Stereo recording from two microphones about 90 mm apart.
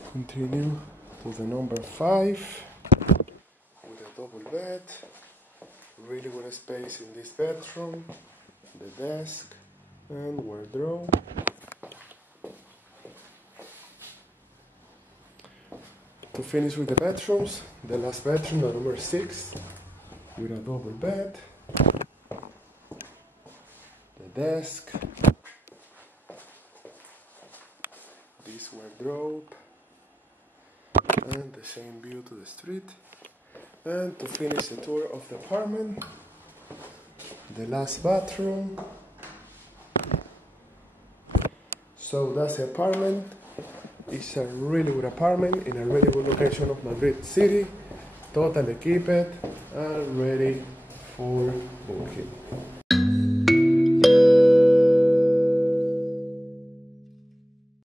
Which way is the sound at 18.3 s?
10° right (ahead or behind).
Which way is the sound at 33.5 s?
15° left (ahead or behind).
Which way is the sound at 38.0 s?
15° right (ahead or behind).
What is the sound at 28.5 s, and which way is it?
Speech, 20° left (ahead or behind).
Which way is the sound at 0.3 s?
20° left (ahead or behind).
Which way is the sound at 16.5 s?
5° right (ahead or behind).